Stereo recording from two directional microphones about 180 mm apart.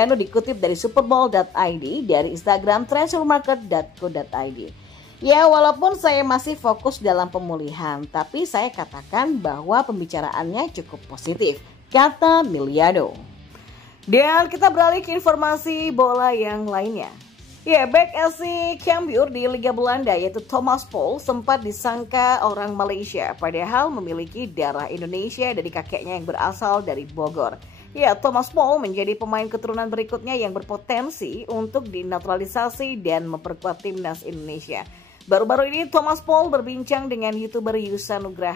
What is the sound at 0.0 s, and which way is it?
A woman's voice, 20° left (ahead or behind).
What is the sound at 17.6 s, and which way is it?
A woman's voice, 15° left (ahead or behind).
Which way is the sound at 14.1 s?
15° left (ahead or behind).